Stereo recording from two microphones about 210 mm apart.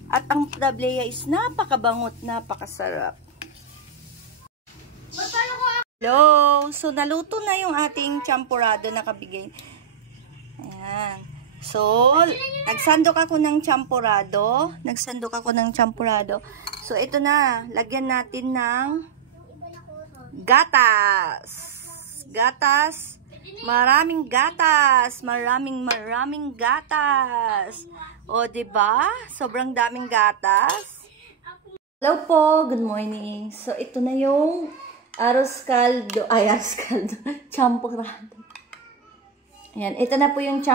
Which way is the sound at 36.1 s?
35° right (ahead or behind).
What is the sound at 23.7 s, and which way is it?
A child's voice, 50° right (ahead or behind).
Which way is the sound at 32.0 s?
10° left (ahead or behind).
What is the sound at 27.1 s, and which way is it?
A woman's voice, 80° right.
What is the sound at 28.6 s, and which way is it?
Speech, 5° right (ahead or behind).